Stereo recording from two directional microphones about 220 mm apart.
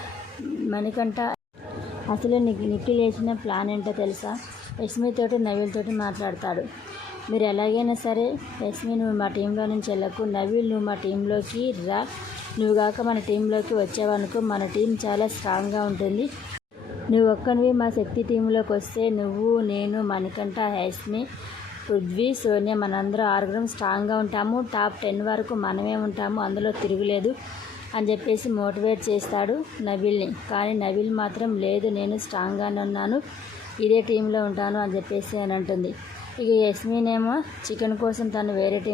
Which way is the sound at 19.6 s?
20° left (ahead or behind).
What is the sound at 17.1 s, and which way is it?
Speech, 20° left (ahead or behind).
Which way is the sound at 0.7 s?
15° left (ahead or behind).